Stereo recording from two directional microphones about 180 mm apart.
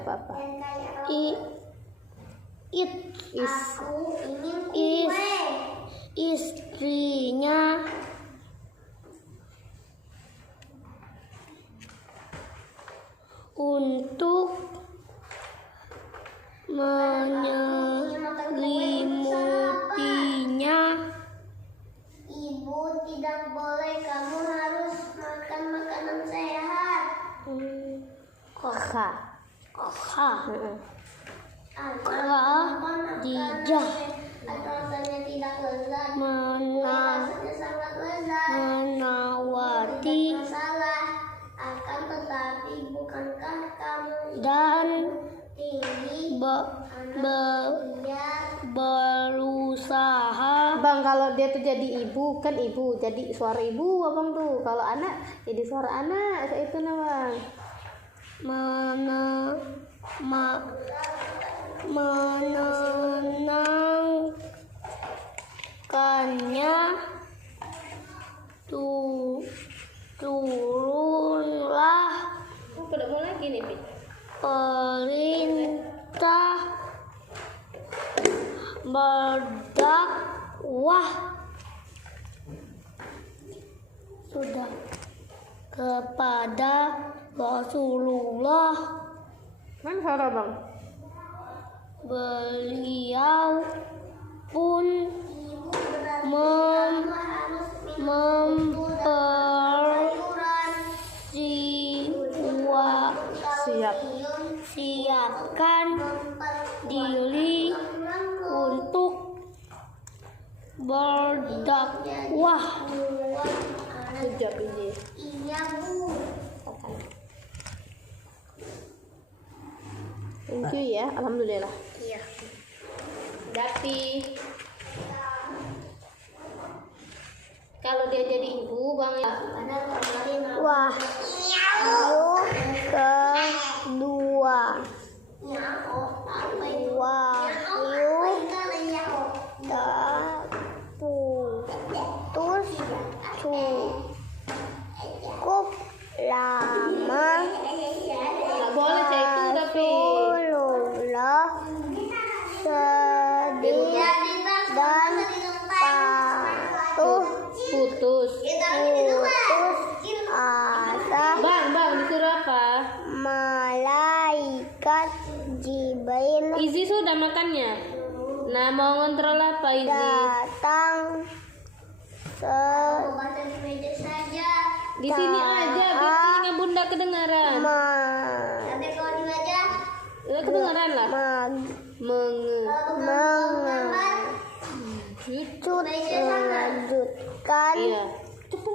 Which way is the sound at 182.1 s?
25° right (ahead or behind).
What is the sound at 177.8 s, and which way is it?
Dog, 20° left (ahead or behind).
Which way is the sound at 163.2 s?
10° left (ahead or behind).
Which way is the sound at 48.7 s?
25° left (ahead or behind).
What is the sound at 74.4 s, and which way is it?
Child singing, 25° left (ahead or behind).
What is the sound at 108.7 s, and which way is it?
Music, 30° left (ahead or behind).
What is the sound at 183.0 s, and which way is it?
A child's voice, 10° left (ahead or behind).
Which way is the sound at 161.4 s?
25° right (ahead or behind).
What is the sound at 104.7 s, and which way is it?
Child singing, 35° left (ahead or behind).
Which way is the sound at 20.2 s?
35° left (ahead or behind).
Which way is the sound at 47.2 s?
25° left (ahead or behind).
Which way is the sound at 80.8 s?
30° left (ahead or behind).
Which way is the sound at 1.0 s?
25° left (ahead or behind).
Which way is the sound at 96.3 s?
25° left (ahead or behind).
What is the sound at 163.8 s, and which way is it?
Child singing, 20° left (ahead or behind).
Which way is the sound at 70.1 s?
25° left (ahead or behind).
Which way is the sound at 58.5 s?
25° left (ahead or behind).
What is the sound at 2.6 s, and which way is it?
Child singing, 25° left (ahead or behind).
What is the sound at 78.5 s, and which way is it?
Speech, 30° left (ahead or behind).